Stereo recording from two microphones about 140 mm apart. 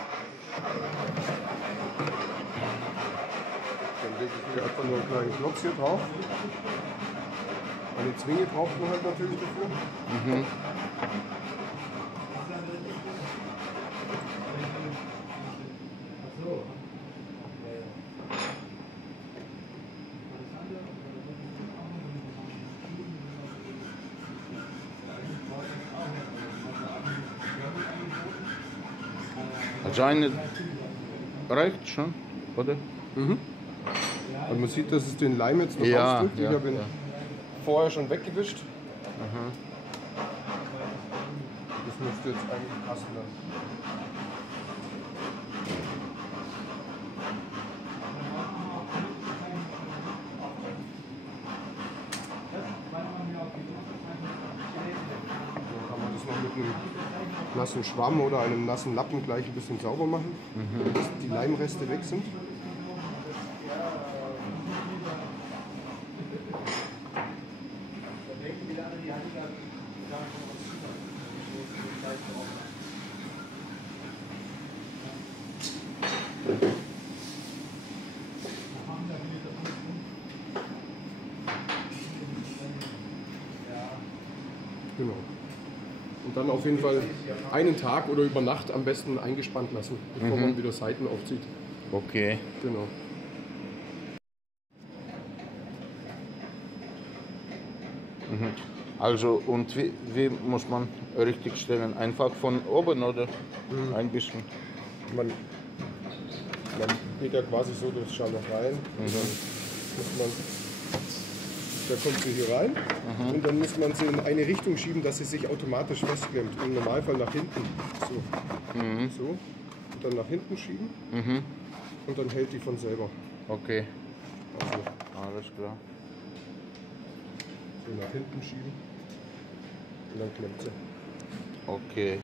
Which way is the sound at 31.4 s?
Centre (ahead or behind).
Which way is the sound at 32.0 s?
10° right (ahead or behind).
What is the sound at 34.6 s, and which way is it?
Speech, 35° left (ahead or behind).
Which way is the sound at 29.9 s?
5° left (ahead or behind).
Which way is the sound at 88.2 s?
40° left (ahead or behind).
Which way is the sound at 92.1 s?
15° left (ahead or behind).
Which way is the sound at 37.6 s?
5° left (ahead or behind).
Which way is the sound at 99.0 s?
10° left (ahead or behind).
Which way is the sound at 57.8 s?
25° left (ahead or behind).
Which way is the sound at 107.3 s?
55° left (ahead or behind).